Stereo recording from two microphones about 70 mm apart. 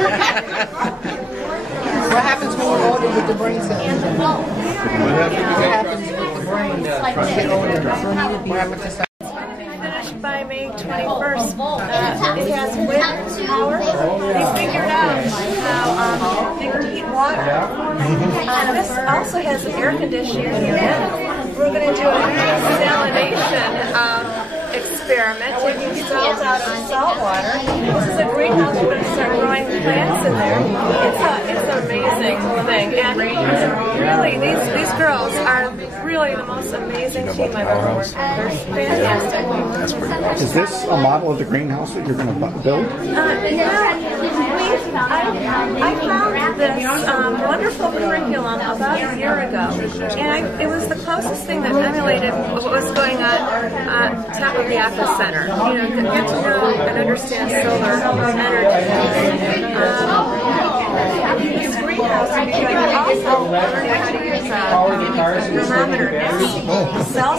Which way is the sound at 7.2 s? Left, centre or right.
Centre.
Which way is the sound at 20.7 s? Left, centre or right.
Centre.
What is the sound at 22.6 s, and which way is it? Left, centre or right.
Chatter, centre.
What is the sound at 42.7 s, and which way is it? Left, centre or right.
Speech, right.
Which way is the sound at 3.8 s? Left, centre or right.
Centre.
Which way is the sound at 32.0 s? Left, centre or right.
Centre.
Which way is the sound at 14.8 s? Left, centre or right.
Centre.